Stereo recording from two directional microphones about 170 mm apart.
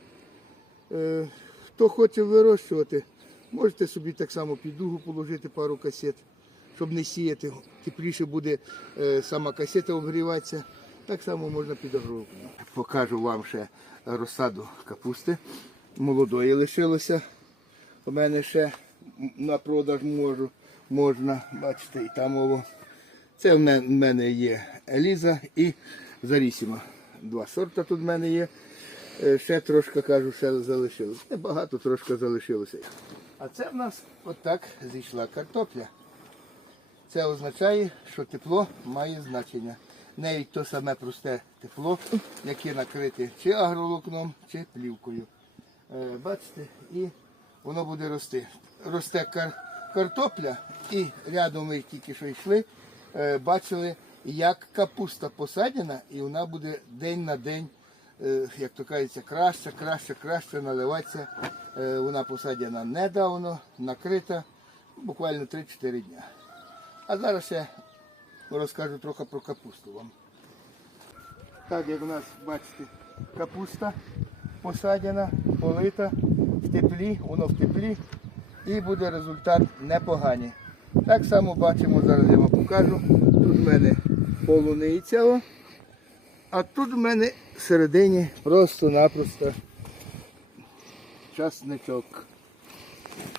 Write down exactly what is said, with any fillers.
Хто хоче вирощувати, можете собі так само під дугу положити пару касет, щоб не сіяти. Тепліше буде сама касета обгріватися. Так само можна під огородку. Покажу вам ще розсаду капусти. Молодої лишилося. У мене ще на продаж можу, можна, бачите, і там ово. Це в мене є Еліза і Зарісіма. Два сорта тут в мене є. Ще трошки, кажу, ще залишилося. Небагато трошки залишилося. А це в нас отак зійшла картопля. Це означає, що тепло має значення. Навіть то саме просте тепло, яке накрите чи агроволокном, чи плівкою. Бачите, і воно буде рости. Росте кар картопля і рядом ми тільки що йшли, бачили, як капуста посадена, і вона буде день на день, як то кажеться, краще, краще, краще наливатися. Вона посадена недавно, накрита, буквально три-чотири дня. А зараз я розкажу трохи про капусту вам. Так, як у нас, бачите, капуста посадена, полита, в теплі, воно в теплі, і буде результат непоганий. Так само бачимо, зараз я вам покажу. Тут в мене полуниця, а тут в мене всередині просто-напросто часничок.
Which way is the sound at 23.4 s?
90° left.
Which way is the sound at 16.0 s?
25° right (ahead or behind).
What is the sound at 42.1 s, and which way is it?
Speech, 10° right (ahead or behind).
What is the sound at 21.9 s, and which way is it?
Speech, 70° left (ahead or behind).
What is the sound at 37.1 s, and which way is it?
Speech, 30° right (ahead or behind).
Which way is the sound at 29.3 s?
15° right (ahead or behind).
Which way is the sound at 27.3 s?
Centre (ahead or behind).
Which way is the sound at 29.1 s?
Centre (ahead or behind).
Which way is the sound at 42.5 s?
35° right (ahead or behind).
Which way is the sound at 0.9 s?
20° right (ahead or behind).